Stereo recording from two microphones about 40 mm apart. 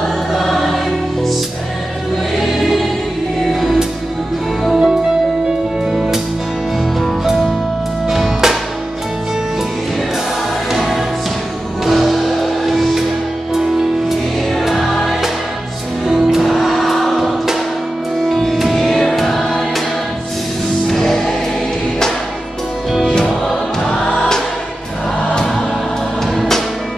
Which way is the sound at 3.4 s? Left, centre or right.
Centre.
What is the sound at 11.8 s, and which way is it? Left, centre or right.
Music, centre.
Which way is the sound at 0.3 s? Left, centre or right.
Centre.